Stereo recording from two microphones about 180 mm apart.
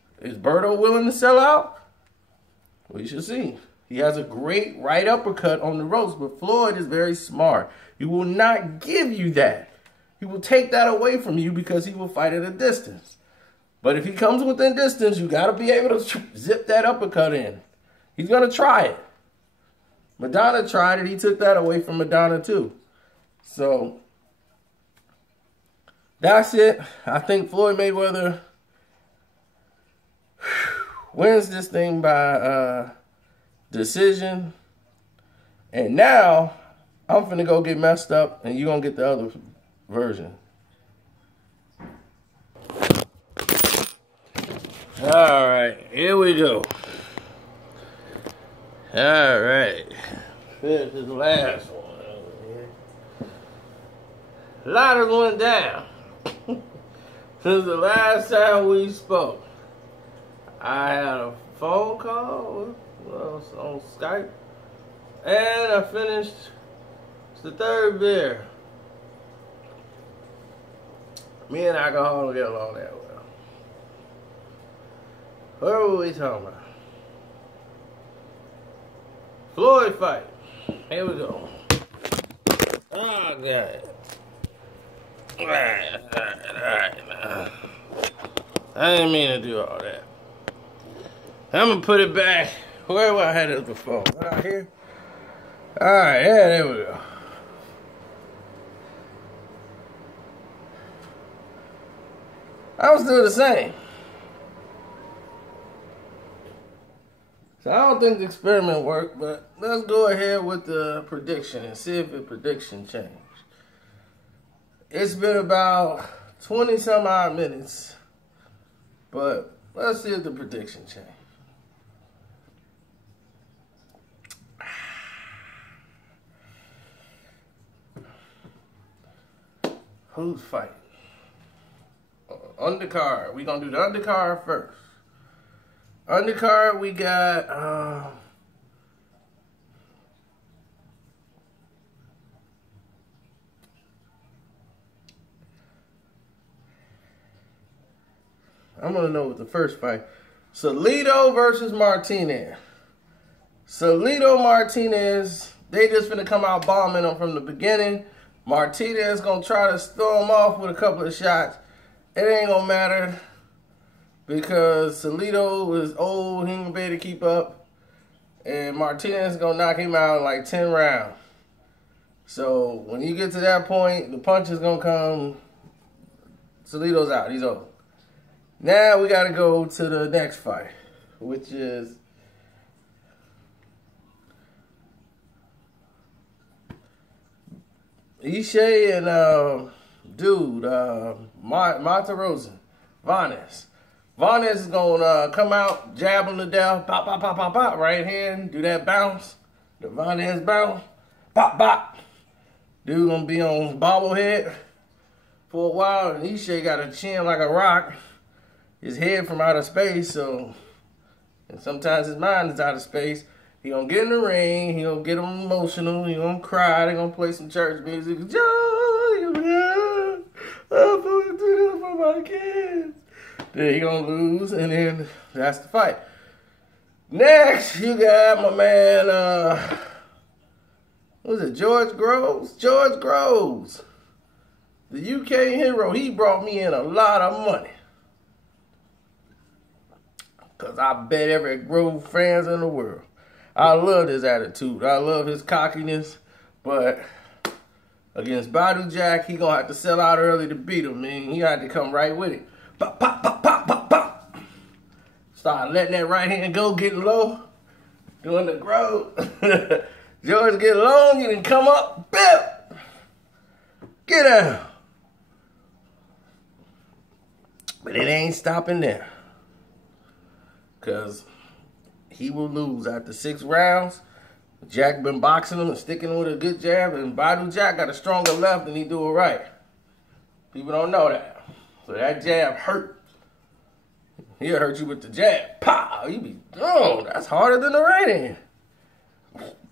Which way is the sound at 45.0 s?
10° right (ahead or behind).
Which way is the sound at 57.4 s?
5° right (ahead or behind).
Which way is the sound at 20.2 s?
Centre (ahead or behind).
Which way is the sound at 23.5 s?
10° left (ahead or behind).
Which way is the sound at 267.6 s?
Centre (ahead or behind).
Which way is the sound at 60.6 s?
5° right (ahead or behind).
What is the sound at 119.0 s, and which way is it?
Speech, centre (ahead or behind).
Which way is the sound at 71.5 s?
5° right (ahead or behind).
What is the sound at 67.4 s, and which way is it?
Speech, 5° right (ahead or behind).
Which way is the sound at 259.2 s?
Centre (ahead or behind).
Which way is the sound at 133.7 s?
Centre (ahead or behind).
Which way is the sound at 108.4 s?
25° right (ahead or behind).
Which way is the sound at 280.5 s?
Centre (ahead or behind).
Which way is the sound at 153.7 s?
Centre (ahead or behind).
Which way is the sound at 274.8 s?
Centre (ahead or behind).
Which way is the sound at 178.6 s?
Centre (ahead or behind).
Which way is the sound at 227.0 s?
5° left (ahead or behind).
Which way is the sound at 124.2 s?
Centre (ahead or behind).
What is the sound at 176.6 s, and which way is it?
Speech, 10° right (ahead or behind).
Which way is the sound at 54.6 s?
5° right (ahead or behind).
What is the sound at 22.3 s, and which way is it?
Speech, 10° right (ahead or behind).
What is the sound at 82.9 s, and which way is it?
Speech, 45° right (ahead or behind).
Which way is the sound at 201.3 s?
10° left (ahead or behind).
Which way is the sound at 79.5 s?
5° right (ahead or behind).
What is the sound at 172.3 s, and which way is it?
Speech, centre (ahead or behind).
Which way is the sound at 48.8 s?
5° right (ahead or behind).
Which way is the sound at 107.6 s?
50° right (ahead or behind).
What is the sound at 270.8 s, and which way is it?
Speech, centre (ahead or behind).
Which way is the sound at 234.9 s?
5° left (ahead or behind).